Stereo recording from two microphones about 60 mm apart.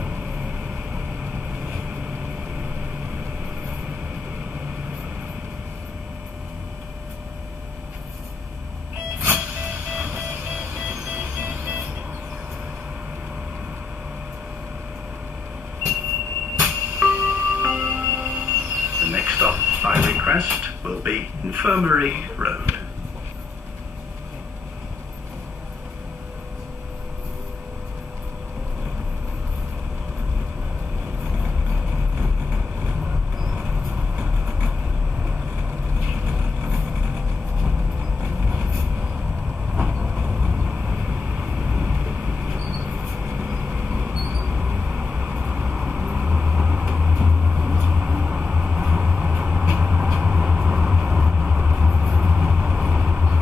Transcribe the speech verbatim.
The next stop by request will be Infirmary Road.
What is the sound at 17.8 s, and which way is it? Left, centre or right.
Music, right.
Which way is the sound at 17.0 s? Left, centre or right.
Right.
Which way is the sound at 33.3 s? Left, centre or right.
Centre.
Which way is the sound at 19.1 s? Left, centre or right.
Centre.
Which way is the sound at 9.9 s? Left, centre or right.
Centre.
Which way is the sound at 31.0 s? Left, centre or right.
Right.